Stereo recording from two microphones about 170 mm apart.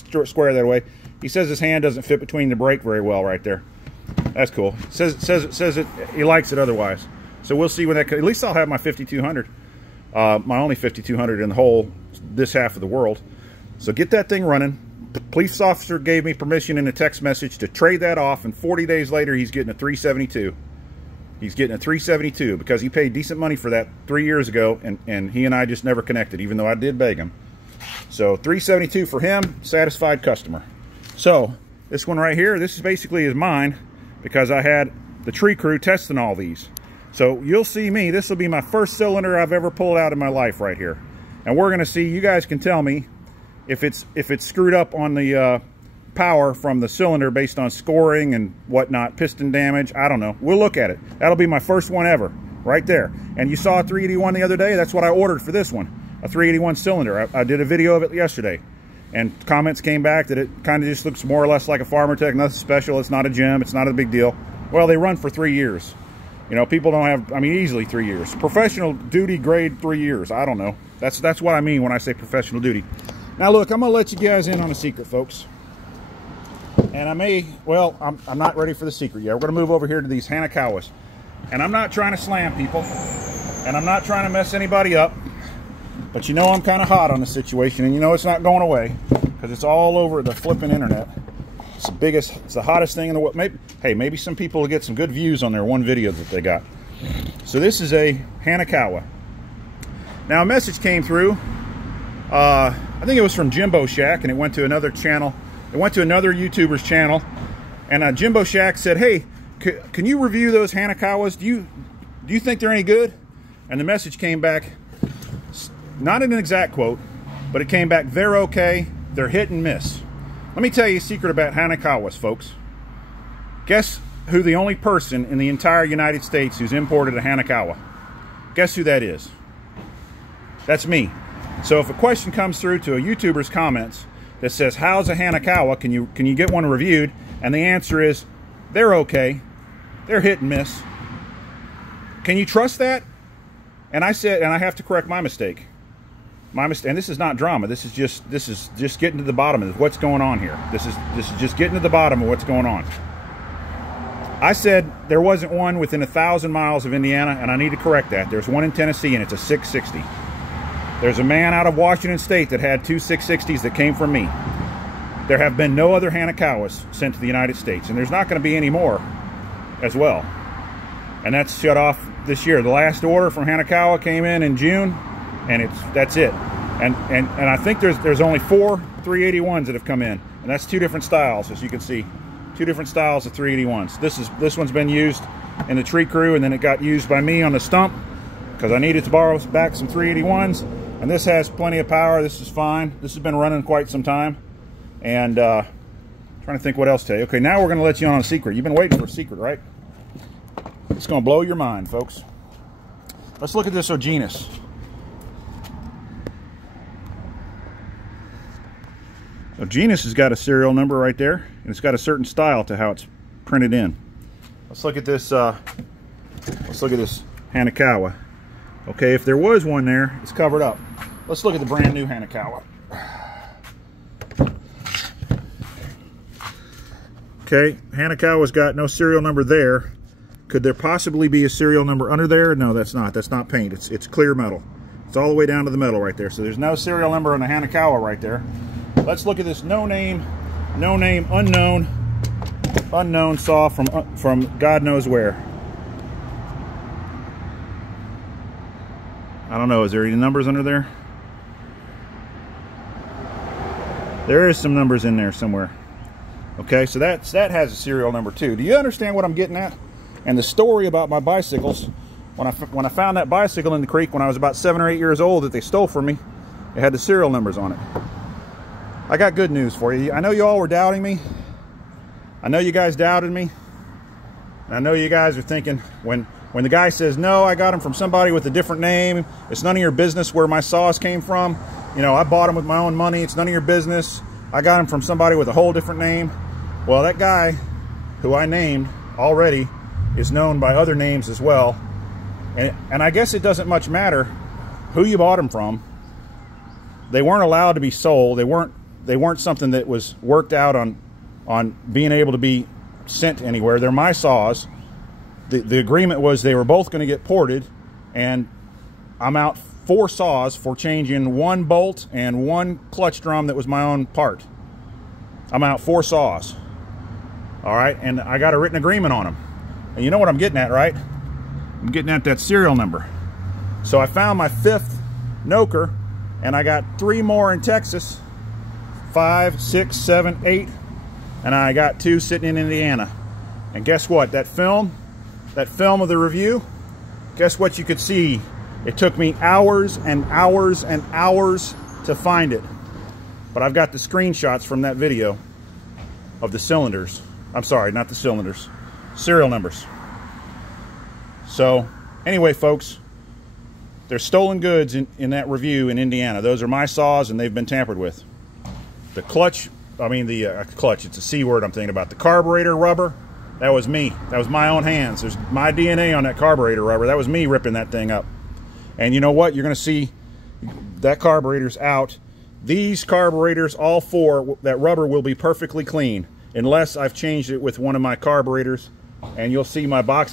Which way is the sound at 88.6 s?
5° right (ahead or behind).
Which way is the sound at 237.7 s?
20° right (ahead or behind).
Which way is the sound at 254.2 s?
10° left (ahead or behind).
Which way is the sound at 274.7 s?
15° left (ahead or behind).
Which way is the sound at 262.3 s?
25° right (ahead or behind).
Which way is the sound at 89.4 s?
20° right (ahead or behind).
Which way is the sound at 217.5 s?
5° right (ahead or behind).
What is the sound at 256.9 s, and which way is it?
Speech, 5° right (ahead or behind).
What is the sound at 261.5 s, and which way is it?
A man's voice, 40° right (ahead or behind).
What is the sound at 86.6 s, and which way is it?
Speech, 30° right (ahead or behind).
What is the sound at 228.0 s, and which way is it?
Speech, 5° right (ahead or behind).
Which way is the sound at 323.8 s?
10° left (ahead or behind).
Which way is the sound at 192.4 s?
Centre (ahead or behind).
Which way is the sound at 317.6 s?
10° left (ahead or behind).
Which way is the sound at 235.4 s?
10° right (ahead or behind).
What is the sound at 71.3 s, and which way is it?
Speech, 5° right (ahead or behind).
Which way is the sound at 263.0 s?
10° right (ahead or behind).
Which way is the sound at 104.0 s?
10° right (ahead or behind).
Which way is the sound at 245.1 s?
Centre (ahead or behind).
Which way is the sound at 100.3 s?
20° right (ahead or behind).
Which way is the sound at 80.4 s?
10° right (ahead or behind).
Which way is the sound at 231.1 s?
20° right (ahead or behind).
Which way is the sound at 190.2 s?
15° right (ahead or behind).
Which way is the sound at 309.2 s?
10° left (ahead or behind).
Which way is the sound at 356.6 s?
Centre (ahead or behind).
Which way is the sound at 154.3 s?
10° right (ahead or behind).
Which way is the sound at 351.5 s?
5° left (ahead or behind).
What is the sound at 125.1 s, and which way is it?
Speech, 10° right (ahead or behind).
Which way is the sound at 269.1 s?
Centre (ahead or behind).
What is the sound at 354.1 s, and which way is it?
Speech, centre (ahead or behind).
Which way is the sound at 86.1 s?
45° right (ahead or behind).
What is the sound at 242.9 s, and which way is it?
Speech, 15° right (ahead or behind).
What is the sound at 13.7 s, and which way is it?
Speech, 20° right (ahead or behind).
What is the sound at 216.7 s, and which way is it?
Speech, 20° right (ahead or behind).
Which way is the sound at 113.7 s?
60° right (ahead or behind).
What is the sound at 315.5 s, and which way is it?
Speech, 10° left (ahead or behind).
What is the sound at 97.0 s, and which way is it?
Speech, 30° right (ahead or behind).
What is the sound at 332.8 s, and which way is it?
Speech, 10° left (ahead or behind).